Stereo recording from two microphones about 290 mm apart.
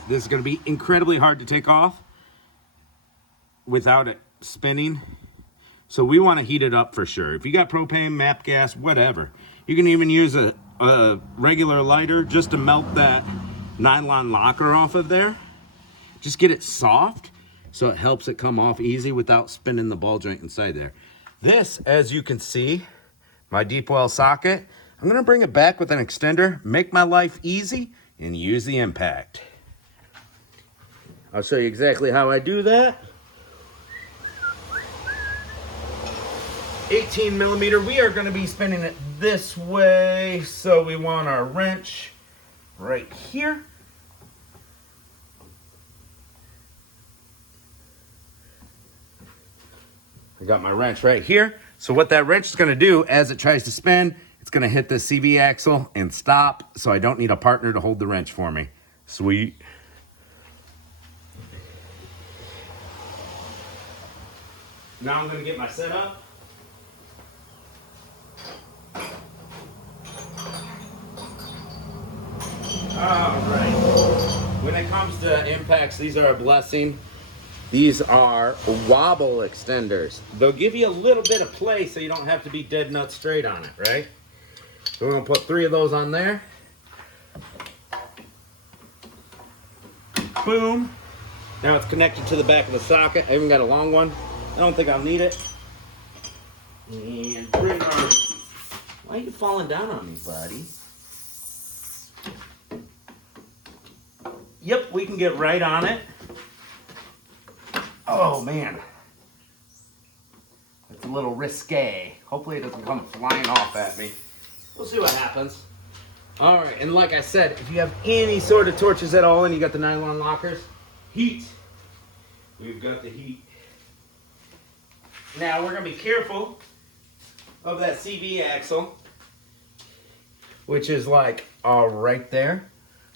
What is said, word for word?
This is going to be incredibly hard to take off without it spinning. So we want to heat it up for sure. If you got propane, map gas, whatever. You can even use a, a regular lighter just to melt that nylon locker off of there. Just get it soft so it helps it come off easy without spinning the ball joint inside there. This, as you can see, my deep well socket, I'm going to bring it back with an extender, make my life easy, and use the impact. I'll show you exactly how I do that. eighteen millimeter, we are going to be spinning it this way, so we want our wrench right here. I got my wrench right here. So what that wrench is going to do as it tries to spin, it's going to hit the C V axle and stop, so I don't need a partner to hold the wrench for me. Sweet. Now I'm going to get my setup. All right. When it comes to impacts, these are a blessing. These are wobble extenders. They'll give you a little bit of play so you don't have to be dead nut straight on it, right? So we're gonna put three of those on there. Boom. Now it's connected to the back of the socket. I even got a long one. I don't think I'll need it. And bring our... Why are you falling down on me, buddy? Yep, we can get right on it. Oh man, it's a little risque. Hopefully it doesn't come flying off at me. We'll see what happens. All right, and like I said, if you have any sort of torches at all and you got the nylon lockers, heat. We've got the heat. Now we're gonna be careful of that C V axle, which is like uh, right there.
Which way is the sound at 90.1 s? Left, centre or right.
Centre.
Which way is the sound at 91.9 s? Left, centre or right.
Centre.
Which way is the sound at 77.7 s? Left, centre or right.
Centre.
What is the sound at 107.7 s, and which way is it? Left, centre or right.
Speech, centre.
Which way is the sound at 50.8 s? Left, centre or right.
Centre.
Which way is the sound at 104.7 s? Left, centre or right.
Centre.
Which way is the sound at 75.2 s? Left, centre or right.
Centre.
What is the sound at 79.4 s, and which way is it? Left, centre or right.
A man's voice, centre.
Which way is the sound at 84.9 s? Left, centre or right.
Centre.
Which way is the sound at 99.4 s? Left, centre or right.
Centre.